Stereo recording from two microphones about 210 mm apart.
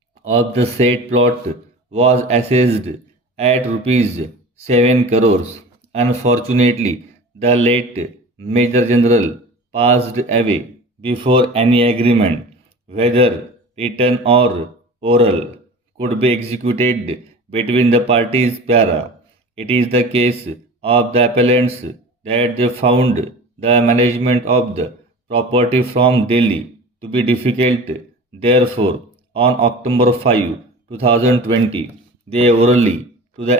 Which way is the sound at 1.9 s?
30° right (ahead or behind).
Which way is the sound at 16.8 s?
30° right (ahead or behind).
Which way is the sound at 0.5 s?
30° right (ahead or behind).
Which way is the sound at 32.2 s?
30° right (ahead or behind).